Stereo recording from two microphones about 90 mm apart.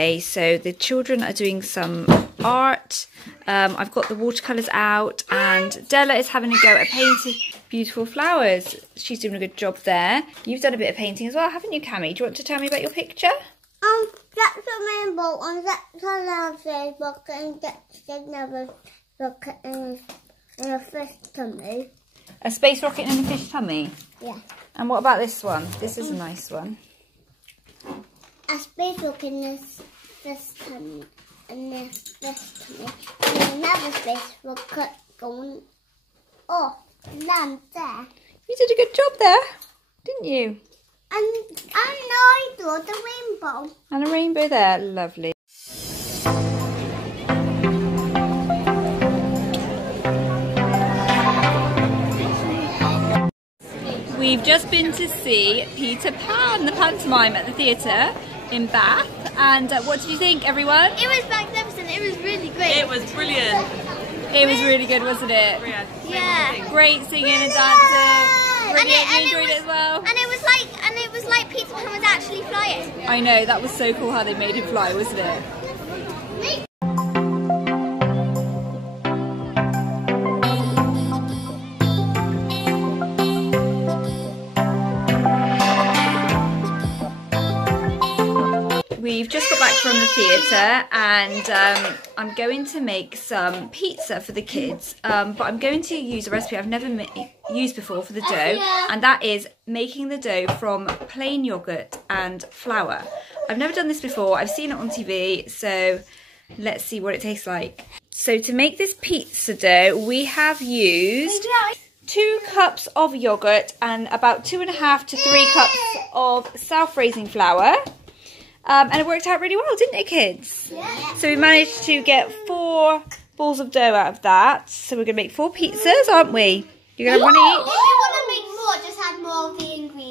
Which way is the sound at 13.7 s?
15° left (ahead or behind).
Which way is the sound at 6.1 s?
20° left (ahead or behind).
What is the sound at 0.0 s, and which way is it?
Speech, centre (ahead or behind).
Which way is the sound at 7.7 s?
15° right (ahead or behind).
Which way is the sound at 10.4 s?
20° right (ahead or behind).